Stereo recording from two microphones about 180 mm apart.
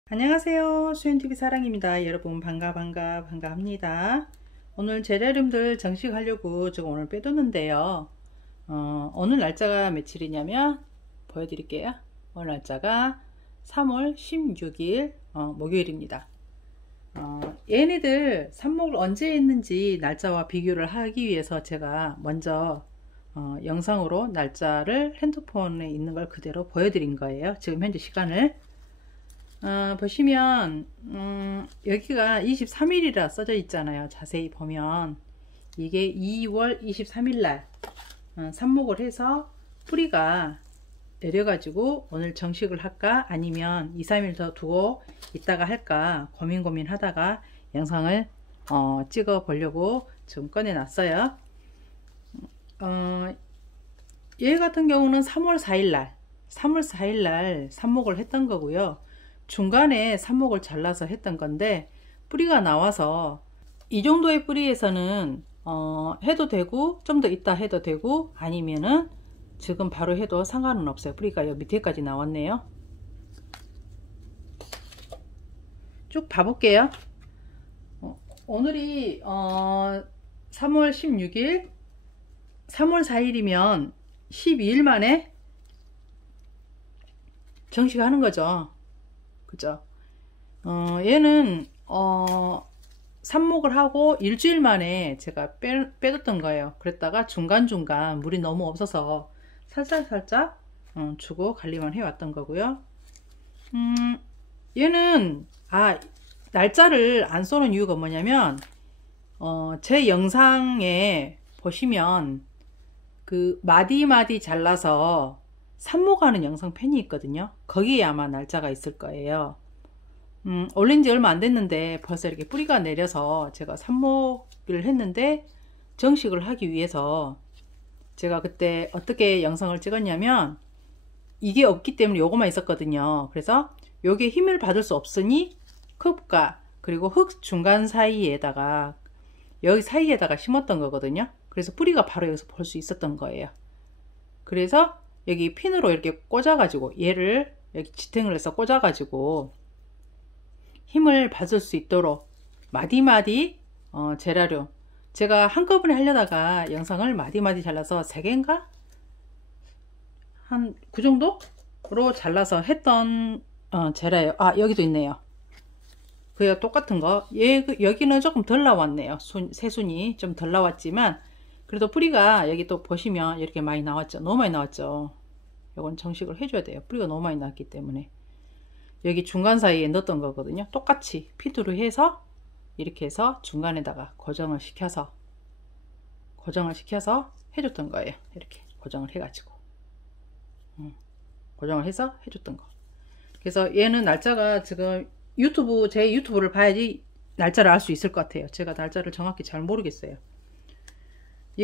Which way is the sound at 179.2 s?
40° left (ahead or behind).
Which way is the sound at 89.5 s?
40° left (ahead or behind).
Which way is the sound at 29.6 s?
50° left (ahead or behind).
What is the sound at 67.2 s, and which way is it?
Speech, 35° left (ahead or behind).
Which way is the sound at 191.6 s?
40° left (ahead or behind).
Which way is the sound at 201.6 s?
50° left (ahead or behind).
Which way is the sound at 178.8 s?
40° left (ahead or behind).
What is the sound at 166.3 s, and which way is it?
Speech, 40° left (ahead or behind).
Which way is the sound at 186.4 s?
40° left (ahead or behind).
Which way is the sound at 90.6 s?
40° left (ahead or behind).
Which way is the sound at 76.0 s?
55° left (ahead or behind).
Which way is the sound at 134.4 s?
40° left (ahead or behind).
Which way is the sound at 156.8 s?
40° left (ahead or behind).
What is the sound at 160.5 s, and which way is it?
Speech, 55° left (ahead or behind).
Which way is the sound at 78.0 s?
55° left (ahead or behind).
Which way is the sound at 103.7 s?
50° left (ahead or behind).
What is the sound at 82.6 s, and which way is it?
A woman's voice, 55° left (ahead or behind).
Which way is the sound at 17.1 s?
55° left (ahead or behind).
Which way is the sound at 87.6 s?
40° left (ahead or behind).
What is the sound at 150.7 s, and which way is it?
Speech, 40° left (ahead or behind).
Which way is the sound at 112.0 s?
45° left (ahead or behind).